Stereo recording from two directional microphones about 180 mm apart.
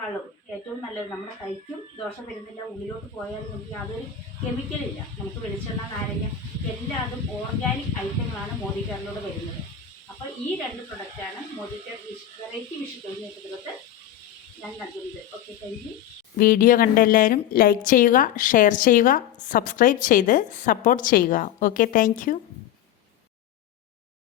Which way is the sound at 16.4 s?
50° left (ahead or behind).